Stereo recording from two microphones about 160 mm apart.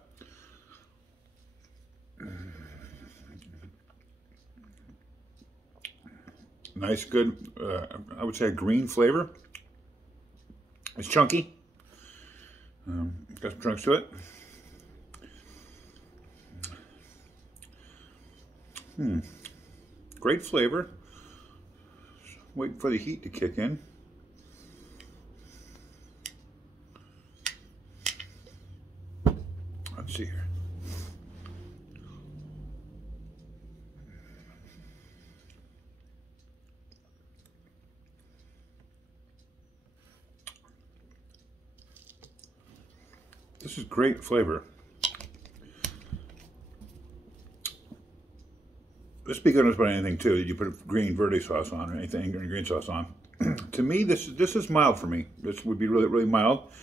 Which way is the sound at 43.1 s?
15° left (ahead or behind).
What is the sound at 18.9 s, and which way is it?
Speech, 15° left (ahead or behind).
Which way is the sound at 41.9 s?
15° right (ahead or behind).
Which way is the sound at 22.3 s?
15° left (ahead or behind).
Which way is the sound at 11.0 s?
15° left (ahead or behind).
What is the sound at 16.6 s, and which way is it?
Tick-tock, 15° left (ahead or behind).